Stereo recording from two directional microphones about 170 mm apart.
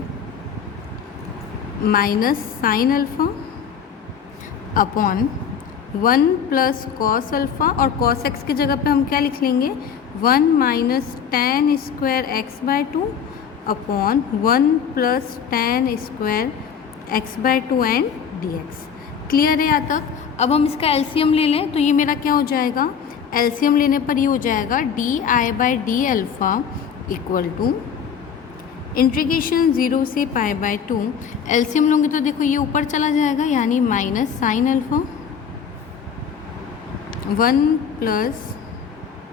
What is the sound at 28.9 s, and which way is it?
A woman's voice, 55° left (ahead or behind).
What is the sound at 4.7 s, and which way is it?
A woman's voice, 55° left (ahead or behind).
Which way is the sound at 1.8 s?
60° left (ahead or behind).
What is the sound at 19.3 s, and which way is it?
A woman's voice, 60° left (ahead or behind).